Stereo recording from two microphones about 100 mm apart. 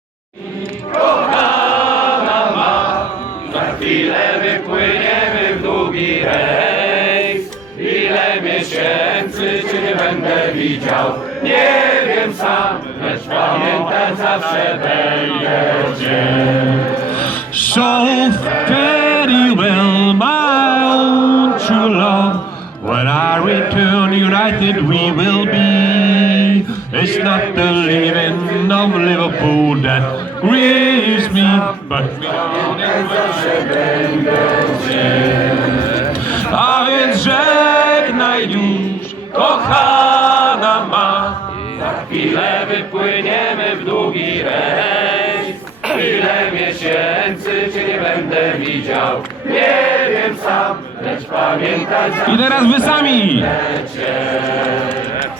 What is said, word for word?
Kochana ma, za chwilę wypłyniemy w długi rejs. Ile miesięcy Cię nie będę widział, nie wiem sam, lecz pamiętać zawsze będę Cię. So very well, my own true love, when I return united we will be. It's not the leaving of Liverpool that grieves me, but a więc żegnaj już, kochana ma. Za chwilę wypłyniemy w długi rejs. Ile miesięcy Cię nie będę widział, nie wiem sam, lecz pamiętać. I teraz wy sami.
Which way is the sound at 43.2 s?
90° left.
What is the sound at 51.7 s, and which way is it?
A man's voice, 20° left (ahead or behind).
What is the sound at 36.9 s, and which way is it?
Chant, 20° left (ahead or behind).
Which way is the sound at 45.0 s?
75° left (ahead or behind).